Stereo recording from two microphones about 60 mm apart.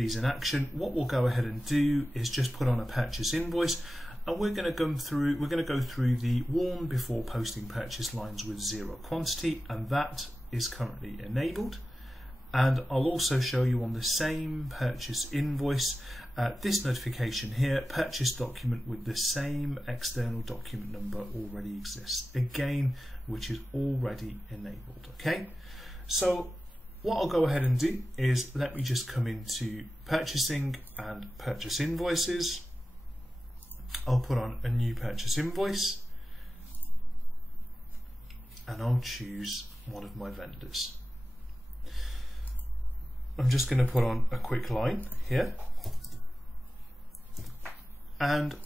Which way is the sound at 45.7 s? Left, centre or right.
Centre.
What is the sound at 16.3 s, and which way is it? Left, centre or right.
Speech, centre.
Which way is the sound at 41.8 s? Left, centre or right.
Centre.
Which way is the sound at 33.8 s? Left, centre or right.
Centre.